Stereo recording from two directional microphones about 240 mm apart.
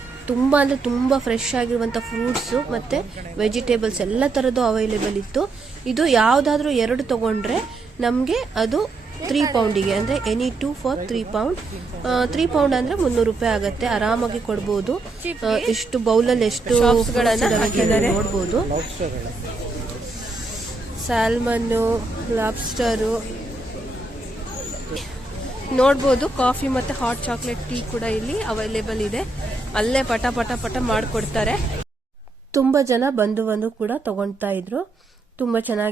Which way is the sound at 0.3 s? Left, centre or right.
Centre.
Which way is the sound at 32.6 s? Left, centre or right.
Centre.